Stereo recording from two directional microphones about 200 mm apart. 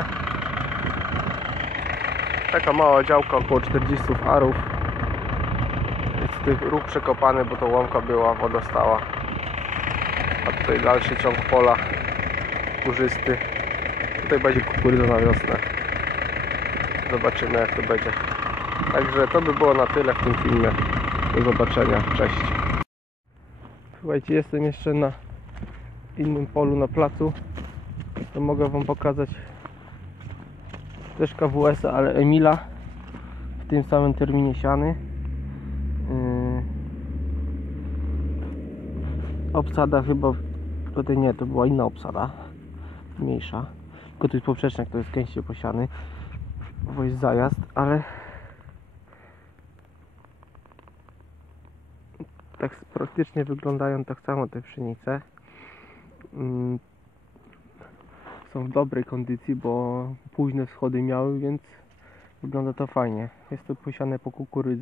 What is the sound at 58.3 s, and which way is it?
A man's voice, 15° left (ahead or behind).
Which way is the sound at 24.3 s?
10° left (ahead or behind).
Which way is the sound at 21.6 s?
5° right (ahead or behind).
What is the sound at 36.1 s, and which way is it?
Vehicle, 20° left (ahead or behind).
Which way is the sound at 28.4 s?
10° left (ahead or behind).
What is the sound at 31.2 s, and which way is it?
Speech, 10° left (ahead or behind).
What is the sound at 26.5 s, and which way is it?
Speech, 10° left (ahead or behind).